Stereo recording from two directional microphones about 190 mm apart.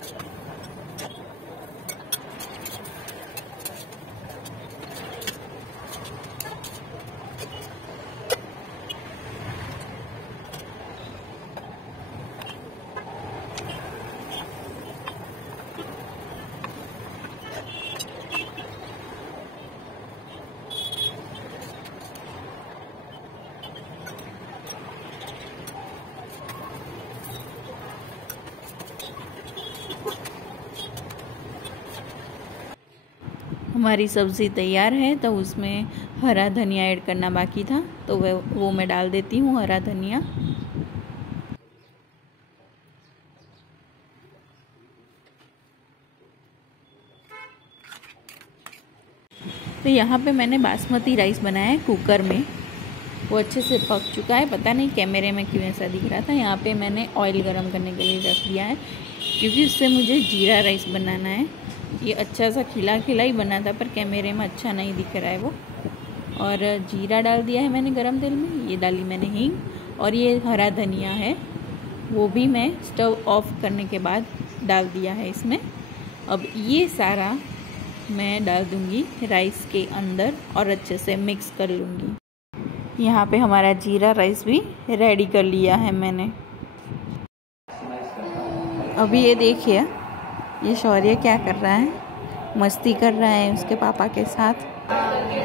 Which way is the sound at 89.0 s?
40° left (ahead or behind).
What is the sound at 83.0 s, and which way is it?
A woman's voice, 40° left (ahead or behind).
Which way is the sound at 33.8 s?
40° left (ahead or behind).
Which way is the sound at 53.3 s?
30° left (ahead or behind).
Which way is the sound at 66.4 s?
30° left (ahead or behind).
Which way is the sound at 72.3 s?
30° left (ahead or behind).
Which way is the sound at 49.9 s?
40° left (ahead or behind).